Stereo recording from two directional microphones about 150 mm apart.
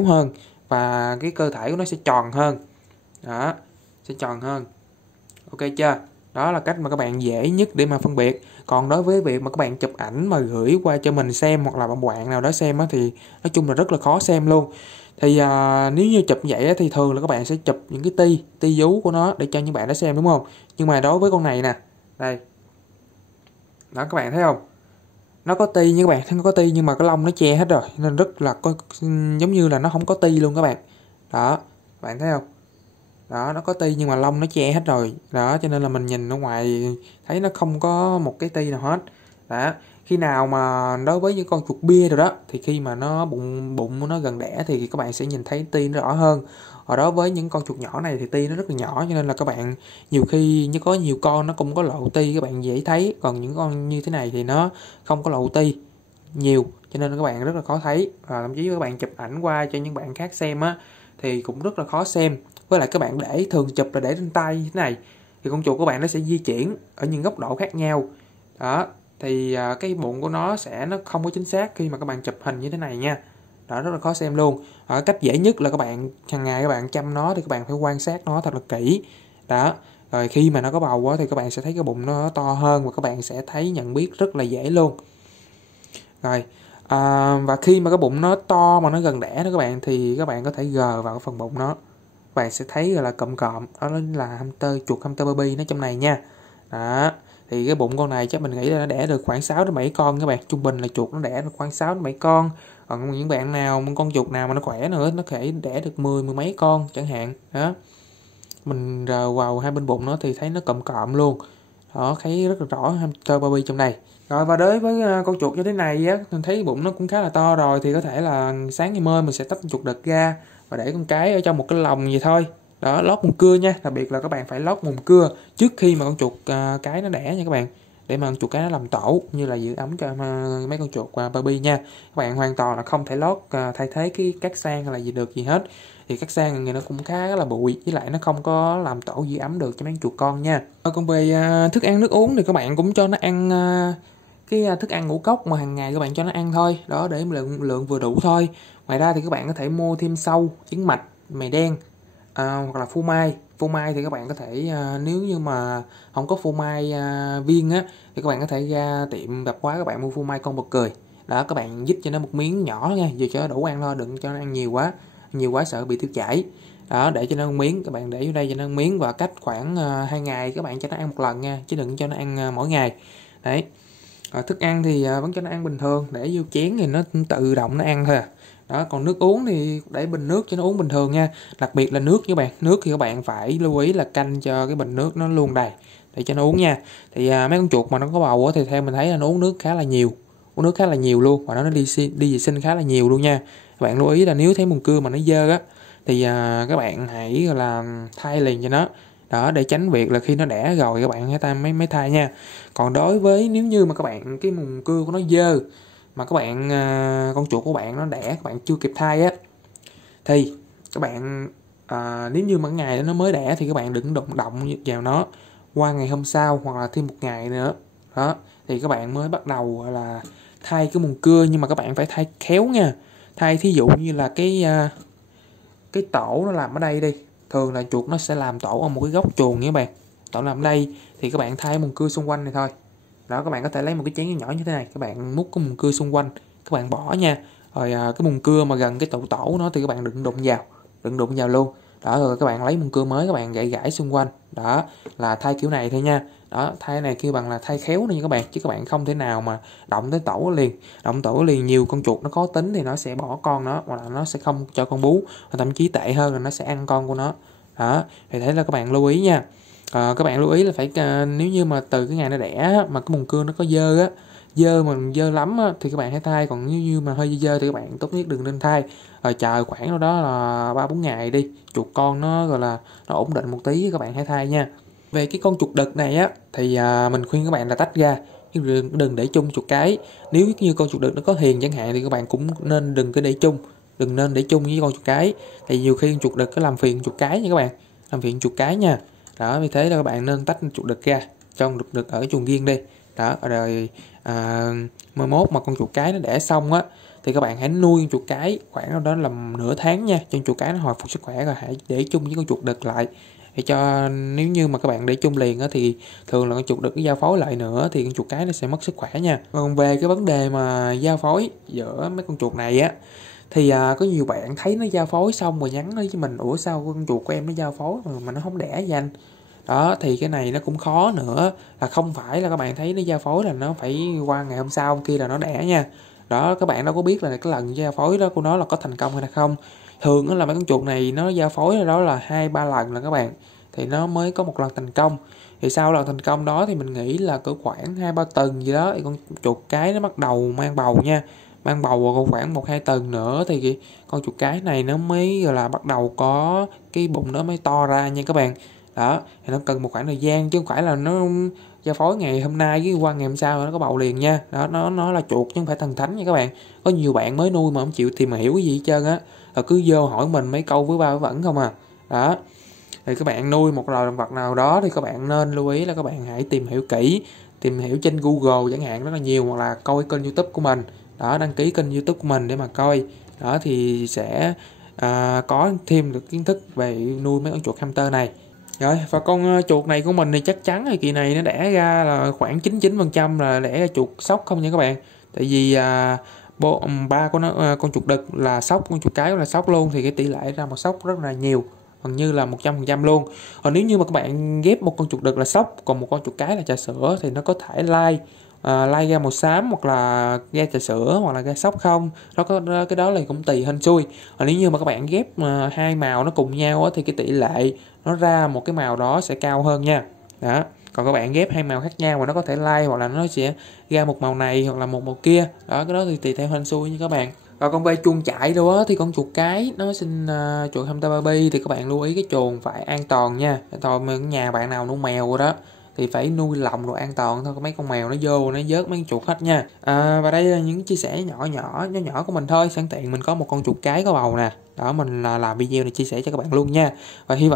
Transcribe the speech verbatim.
hơn và cái cơ thể của nó sẽ tròn hơn. Đó, sẽ tròn hơn. Ok chưa? Đó là cách mà các bạn dễ nhất để mà phân biệt. Còn đối với việc mà các bạn chụp ảnh mà gửi qua cho mình xem hoặc là bạn nào đó xem á, thì nói chung là rất là khó xem luôn. Thì à, nếu như chụp vậy á, thì thường là các bạn sẽ chụp những cái ti, ti vú của nó để cho những bạn đó xem, đúng không? Nhưng mà đối với con này nè, đây. Đó, các bạn thấy không? Nó có ti như các bạn, nó có ti nhưng mà cái lông nó che hết rồi, nên rất là có, giống như là nó không có ti luôn các bạn. Đó, bạn thấy không? Đó, nó có ti nhưng mà lông nó che hết rồi. Đó, cho nên là mình nhìn ở ngoài thấy nó không có một cái ti nào hết. Đó, khi nào mà đối với những con chuột bia rồi đó, thì khi mà nó bụng bụng nó gần đẻ thì các bạn sẽ nhìn thấy ti nó rõ hơn. Ở đó với những con chuột nhỏ này thì ti nó rất là nhỏ, cho nên là các bạn nhiều khi như có nhiều con nó cũng có lộ ti, các bạn dễ thấy. Còn những con như thế này thì nó không có lộ ti nhiều, cho nên các bạn rất là khó thấy. Và thậm chí các bạn chụp ảnh qua cho những bạn khác xem á thì cũng rất là khó xem. Với lại các bạn để thường chụp là để trên tay như thế này thì con chuột của bạn nó sẽ di chuyển ở những góc độ khác nhau. Đó, thì à, cái bụng của nó sẽ nó không có chính xác khi mà các bạn chụp hình như thế này nha. Đó, rất là khó xem luôn. Ở cách dễ nhất là các bạn hàng ngày các bạn chăm nó thì các bạn phải quan sát nó thật là kỹ. Đó, rồi khi mà nó có bầu quá thì các bạn sẽ thấy cái bụng nó to hơn và các bạn sẽ thấy nhận biết rất là dễ luôn. Rồi, à, và khi mà cái bụng nó to mà nó gần đẻ đó các bạn, thì các bạn có thể gờ vào cái phần bụng nó, các bạn sẽ thấy là cụm cọm, đó là hamster, chuột hamster baby nó trong này nha. Đó, thì cái bụng con này chắc mình nghĩ là nó đẻ được khoảng sáu đến bảy con các bạn. Trung bình là chuột nó đẻ được khoảng sáu đến bảy con. Còn những bạn nào, con chuột nào mà nó khỏe nữa, nó có thể đẻ được mười, mười mấy con chẳng hạn. Đó, mình rờ vào hai bên bụng nó thì thấy nó cụm cọm luôn. Đó, thấy rất là rõ hamster baby trong này. Rồi, và đối với con chuột như thế này á, mình thấy bụng nó cũng khá là to rồi, thì có thể là sáng ngày mơ mình sẽ tách con chuột đực ra và để con cái ở trong một cái lồng vậy thôi. Đó, lót mùn cưa nha, đặc biệt là các bạn phải lót mùn cưa trước khi mà con chuột uh, cái nó đẻ nha các bạn, để mà con chuột cái nó làm tổ như là giữ ấm cho uh, mấy con chuột uh, baby nha. Các bạn hoàn toàn là không thể lót uh, thay thế cái cát sang hay là gì được gì hết. Thì cát sang này nó cũng khá là bụi, với lại nó không có làm tổ giữ ấm được cho mấy con chuột con nha. Còn về uh, thức ăn nước uống thì các bạn cũng cho nó ăn uh, cái thức ăn ngũ cốc mà hàng ngày các bạn cho nó ăn thôi. Đó, để lượng, lượng vừa đủ thôi. Ngoài ra thì các bạn có thể mua thêm sâu, trứng mạch, mày đen, à, hoặc là phô mai. Phô mai thì các bạn có thể à, nếu như mà không có phô mai à, viên á thì các bạn có thể ra tiệm tạp hóa các bạn mua phô mai con bật cười. Đó, các bạn dít cho nó một miếng nhỏ nha, vừa cho nó đủ ăn thôi, đừng cho nó ăn nhiều quá. Nhiều quá sợ bị tiêu chảy. Đó, để cho nó một miếng, các bạn để vô đây cho nó một miếng, và cách khoảng à, hai ngày các bạn cho nó ăn một lần nha, chứ đừng cho nó ăn à, mỗi ngày. Đấy. À, thức ăn thì à, vẫn cho nó ăn bình thường, để vô chén thì nó tự động nó ăn thôi à. Đó, còn nước uống thì để bình nước cho nó uống bình thường nha. Đặc biệt là nước các bạn, nước thì các bạn phải lưu ý là canh cho cái bình nước nó luôn đầy để cho nó uống nha. Thì à, mấy con chuột mà nó có bầu thì theo mình thấy là nó uống nước khá là nhiều, uống nước khá là nhiều luôn, và nó đi đi vệ sinh khá là nhiều luôn nha. Các bạn lưu ý là nếu thấy mùn cưa mà nó dơ á thì à, các bạn hãy là thay liền cho nó. Đó, để tránh việc là khi nó đẻ rồi các bạn hãy ta mới mới thay nha. Còn đối với nếu như mà các bạn cái mùn cưa của nó dơ mà các bạn con chuột của bạn nó đẻ các bạn chưa kịp thay á, thì các bạn à, nếu như mà ngày nó mới đẻ thì các bạn đừng động động vào nó qua ngày hôm sau hoặc là thêm một ngày nữa. Đó, thì các bạn mới bắt đầu là thay cái mùn cưa, nhưng mà các bạn phải thay khéo nha. Thay thí dụ như là cái cái tổ nó làm ở đây đi, thường là chuột nó sẽ làm tổ ở một cái góc chuồng nha các bạn, tổ làm ở đây thì các bạn thay mùn cưa xung quanh này thôi. Đó, các bạn có thể lấy một cái chén nhỏ như thế này, các bạn múc cái mùn cưa xung quanh, các bạn bỏ nha. Rồi cái mùn cưa mà gần cái tủ tổ của nó thì các bạn đừng đụng vào, đừng đụng vào luôn. Đó, rồi các bạn lấy mùn cưa mới các bạn gãy gãy xung quanh. Đó là thay kiểu này thôi nha. Đó, thay này kêu bằng là thay khéo nha các bạn, chứ các bạn không thể nào mà động tới tổ liền. Động tổ liền nhiều con chuột nó có tính thì nó sẽ bỏ con nó, hoặc là nó sẽ không cho con bú, hoặc thậm chí tệ hơn là nó sẽ ăn con của nó. Đó, thì thế là các bạn lưu ý nha. À, các bạn lưu ý là phải uh, nếu như mà từ cái ngày nó đẻ mà cái mùn cưa nó có dơ á, dơ mà dơ lắm á, thì các bạn hãy thay. Còn nếu như mà hơi dơ thì các bạn tốt nhất đừng nên thay. Rồi chờ khoảng đâu đó là ba bốn ngày đi, chuột con nó gọi là nó ổn định một tí các bạn hãy thay nha. Về cái con chuột đực này á thì uh, mình khuyên các bạn là tách ra, đừng, đừng để chung chuột cái. Nếu như con chuột đực nó có hiền chẳng hạn thì các bạn cũng nên đừng có để chung, đừng nên để chung với con chuột cái. Thì nhiều khi chuột đực có làm phiền chuột cái nha các bạn, làm phiền chuột cái nha. Đó, vì thế là các bạn nên tách chuột đực ra, cho con chuột đực ở chuồng riêng đi. Đó, rồi à, mai mốt mà con chuột cái nó đẻ xong á thì các bạn hãy nuôi con chuột cái khoảng đó là nửa tháng nha, cho con chuột cái nó hồi phục sức khỏe, rồi hãy để chung với con chuột đực lại. Để cho nếu như mà các bạn để chung liền á thì thường là con chuột đực nó giao phối lại nữa thì con chuột cái nó sẽ mất sức khỏe nha. Còn về cái vấn đề mà giao phối giữa mấy con chuột này á thì à, có nhiều bạn thấy nó giao phối xong rồi nhắn với mình, ủa sao con chuột của em nó giao phối mà, mà nó không đẻ vậy anh? Đó, thì cái này nó cũng khó nữa, là không phải là các bạn thấy nó giao phối là nó phải qua ngày hôm sau hôm kia là nó đẻ nha. Đó, các bạn đâu có biết là cái lần giao phối đó của nó là có thành công hay là không. Thường đó là mấy con chuột này nó giao phối đó là hai ba lần là các bạn, thì nó mới có một lần thành công. Thì sau lần thành công đó thì mình nghĩ là cỡ khoảng hai ba tuần gì đó thì con chuột cái nó bắt đầu mang bầu nha. Mang bầu còn khoảng một hai tuần nữa thì cái con chuột cái này nó mới gọi là bắt đầu có cái bụng nó mới to ra nha các bạn. Đó, thì nó cần một khoảng thời gian chứ không phải là nó giao phối ngày hôm nay với qua ngày hôm sau nó có bầu liền nha. Đó, nó nó là chuột chứ không phải thần thánh nha các bạn. Có nhiều bạn mới nuôi mà không chịu tìm hiểu cái gì hết trơn á, rồi cứ vô hỏi mình mấy câu với ba với vẫn không à. Đó, thì các bạn nuôi một loài động vật nào đó thì các bạn nên lưu ý là các bạn hãy tìm hiểu kỹ, tìm hiểu trên Google chẳng hạn rất là nhiều, hoặc là coi kênh YouTube của mình. Đó, đăng ký kênh YouTube của mình để mà coi. Đó thì sẽ à, có thêm được kiến thức về nuôi mấy con chuột hamster này. Rồi, và con chuột này của mình thì chắc chắn là kỳ này nó đẻ ra là khoảng chín mươi chín phần trăm là đẻ ra chuột sóc không nha các bạn. Tại vì à, bố, ba con, nó, con chuột đực là sóc, con chuột cái là sóc luôn, thì cái tỷ lệ ra một sóc rất là nhiều, gần như là một trăm phần trăm luôn. Còn nếu như mà các bạn ghép một con chuột đực là sóc, còn một con chuột cái là trà sữa thì nó có thể lai à, lai ra màu xám, hoặc là ra trà sữa, hoặc là ra sóc không. Nó có cái đó là cũng tùy hên xui. Còn nếu như mà các bạn ghép à, hai màu nó cùng nhau á, thì cái tỷ lệ nó ra một cái màu đó sẽ cao hơn nha. Đó, còn các bạn ghép hai màu khác nhau mà nó có thể lai, hoặc là nó sẽ ra một màu này hoặc là một màu kia. Đó, cái đó thì tùy theo hên xui nha các bạn. Rồi còn về chuồng chạy đâu á thì con chuột cái nó sinh uh, chuột hamster baby thì các bạn lưu ý cái chuồng phải an toàn nha. Thôi mà nhà bạn nào nuôi mèo rồi đó thì phải nuôi lồng rồi an toàn thôi, có mấy con mèo nó vô nó vớt mấy con chuột hết nha. À, và đây là những chia sẻ nhỏ nhỏ nhỏ nhỏ của mình thôi, sẵn tiện mình có một con chuột cái có bầu nè. Đó, mình làm video này chia sẻ cho các bạn luôn nha. Và hy vọng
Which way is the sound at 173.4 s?
55° left (ahead or behind).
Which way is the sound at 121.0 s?
35° left (ahead or behind).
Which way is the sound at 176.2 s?
35° left (ahead or behind).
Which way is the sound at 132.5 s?
15° left (ahead or behind).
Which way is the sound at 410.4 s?
60° left (ahead or behind).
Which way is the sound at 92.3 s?
20° left (ahead or behind).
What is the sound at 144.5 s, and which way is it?
Speech, 15° left (ahead or behind).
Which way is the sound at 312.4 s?
50° left (ahead or behind).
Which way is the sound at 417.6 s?
5° left (ahead or behind).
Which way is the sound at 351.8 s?
25° left (ahead or behind).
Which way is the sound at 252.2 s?
25° left (ahead or behind).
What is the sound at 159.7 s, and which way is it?
Speech, 20° left (ahead or behind).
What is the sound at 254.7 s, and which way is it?
Speech, 40° left (ahead or behind).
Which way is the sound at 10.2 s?
40° left (ahead or behind).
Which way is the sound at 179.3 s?
20° left (ahead or behind).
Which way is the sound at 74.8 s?
45° left (ahead or behind).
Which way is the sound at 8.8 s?
25° left (ahead or behind).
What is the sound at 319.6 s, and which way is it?
Speech, 35° left (ahead or behind).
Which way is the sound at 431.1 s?
25° left (ahead or behind).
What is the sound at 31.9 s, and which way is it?
Speech, 20° left (ahead or behind).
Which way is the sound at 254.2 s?
25° left (ahead or behind).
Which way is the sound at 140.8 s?
40° left (ahead or behind).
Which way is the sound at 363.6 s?
25° left (ahead or behind).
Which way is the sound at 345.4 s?
45° left (ahead or behind).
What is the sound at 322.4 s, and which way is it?
Speech, 35° left (ahead or behind).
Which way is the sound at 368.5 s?
25° left (ahead or behind).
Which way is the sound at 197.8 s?
20° left (ahead or behind).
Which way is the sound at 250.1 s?
20° left (ahead or behind).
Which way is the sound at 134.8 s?
25° left (ahead or behind).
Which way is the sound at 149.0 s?
20° left (ahead or behind).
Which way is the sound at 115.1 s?
10° left (ahead or behind).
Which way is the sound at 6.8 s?
25° left (ahead or behind).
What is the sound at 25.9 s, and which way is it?
Speech, 50° left (ahead or behind).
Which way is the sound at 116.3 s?
30° left (ahead or behind).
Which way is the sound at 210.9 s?
20° left (ahead or behind).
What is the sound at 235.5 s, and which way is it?
Speech, 40° left (ahead or behind).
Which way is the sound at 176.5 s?
50° left (ahead or behind).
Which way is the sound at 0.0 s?
45° left (ahead or behind).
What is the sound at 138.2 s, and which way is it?
Speech, 30° left (ahead or behind).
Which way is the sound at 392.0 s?
35° left (ahead or behind).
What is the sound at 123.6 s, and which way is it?
Speech, 20° left (ahead or behind).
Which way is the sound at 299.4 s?
40° left (ahead or behind).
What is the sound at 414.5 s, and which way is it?
Speech, 45° left (ahead or behind).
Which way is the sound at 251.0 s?
50° left (ahead or behind).